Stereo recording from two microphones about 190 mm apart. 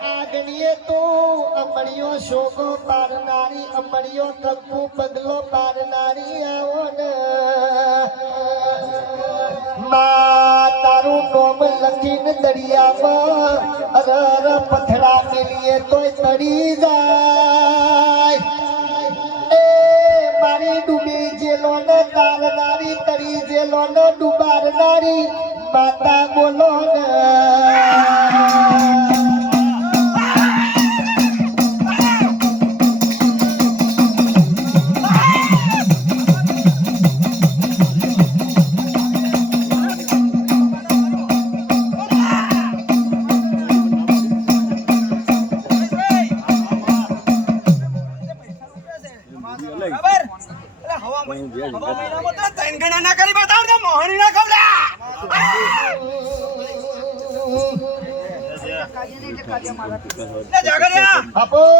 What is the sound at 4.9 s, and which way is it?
Music, 25° right (ahead or behind).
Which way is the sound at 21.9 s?
15° right (ahead or behind).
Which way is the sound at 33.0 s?
20° right (ahead or behind).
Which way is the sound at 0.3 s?
30° right (ahead or behind).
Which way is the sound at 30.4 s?
35° right (ahead or behind).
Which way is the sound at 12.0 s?
20° right (ahead or behind).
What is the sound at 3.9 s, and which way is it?
Speech, 30° right (ahead or behind).